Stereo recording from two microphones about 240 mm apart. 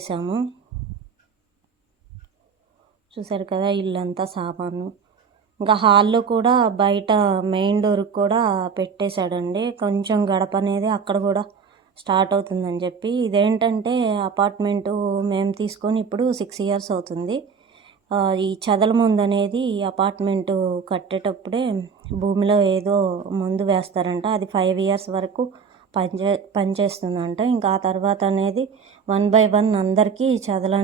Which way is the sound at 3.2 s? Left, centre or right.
Right.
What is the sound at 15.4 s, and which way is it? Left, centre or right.
A woman's voice, right.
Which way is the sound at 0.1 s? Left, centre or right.
Right.